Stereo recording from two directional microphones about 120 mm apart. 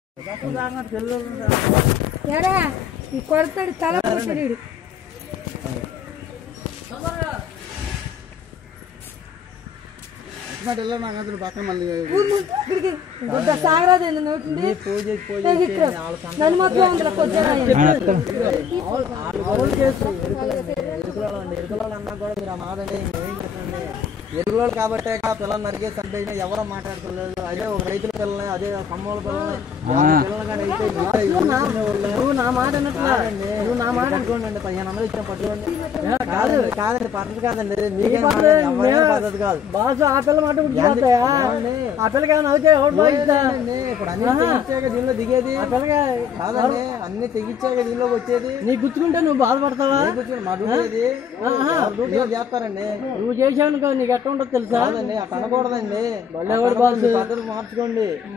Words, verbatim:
కొడతాడు తల కొట్టాడు సాగరాదు నన్ను మాత్రం అందులో కొద్దిగా ఎరువులు కాబట్టి పిల్లలు నరికేసి అంటే ఎవరో మాట్లాడుతున్నారు. అదే ఒక రైతుల పిల్లలు అదే కమ్మల పిల్లలు నువ్వు నా మాట అన్నట్లండి నువ్వు నా మాట అనుకోండి పదిహేను వందలు ఇచ్చిన పట్టుకోండి. కాదు కాదండి పద్ధతి కాదండి మీకే పద్ధతి కాదు బాసు. ఆ పిల్ల మాట ఆ పిల్లకి ఇప్పుడు అన్ని తెగించాక దీనిలో దిగేది ఆ పిల్లగా కాదండి. అన్ని తెగించాక దీనిలోకి వచ్చేది. నీ గుర్తుకుంటే నువ్వు బాధపడతావా? మా డ్యూటీ చేస్తారండి. నువ్వు చేసావు నీకు ఎట్లా ఉండదు తెలుసా? అట్లా అనకూడదండి. పద్ధతి మార్చుకోండి.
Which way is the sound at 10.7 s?
40° right (ahead or behind).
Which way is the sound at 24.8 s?
20° right (ahead or behind).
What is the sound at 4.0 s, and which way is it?
Speech, 30° right (ahead or behind).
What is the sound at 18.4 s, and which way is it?
Speech, 30° right (ahead or behind).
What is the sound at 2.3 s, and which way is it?
Speech, 20° right (ahead or behind).